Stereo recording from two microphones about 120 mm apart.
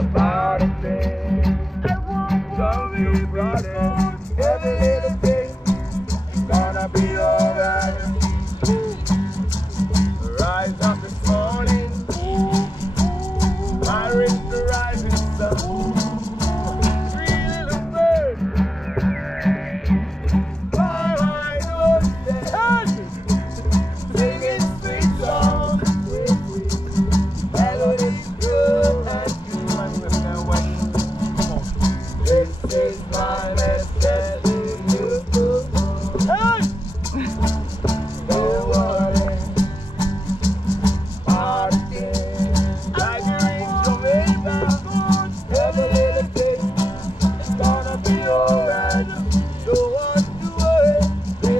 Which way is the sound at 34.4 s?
35° left (ahead or behind).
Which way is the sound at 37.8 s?
35° left (ahead or behind).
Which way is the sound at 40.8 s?
35° left (ahead or behind).